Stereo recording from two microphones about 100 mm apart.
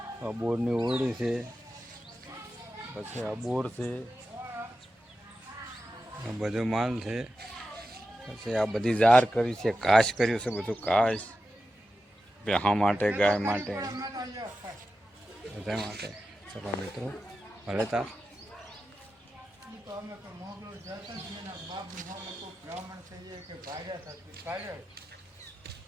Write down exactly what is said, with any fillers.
આ બોરની ઓરડી છે, પછી આ બોર છે, આ બધો માલ છે, પછી આ બધી જાર કરી છે, ઘાસ કર્યું છે, બધું ઘાસ ભેહા માટે, ગાય માટે, બધા માટે. ચલો મિત્રો ભલે તાર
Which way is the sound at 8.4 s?
5° left (ahead or behind).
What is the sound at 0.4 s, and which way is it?
Speech, 10° right (ahead or behind).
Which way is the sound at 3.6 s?
5° left (ahead or behind).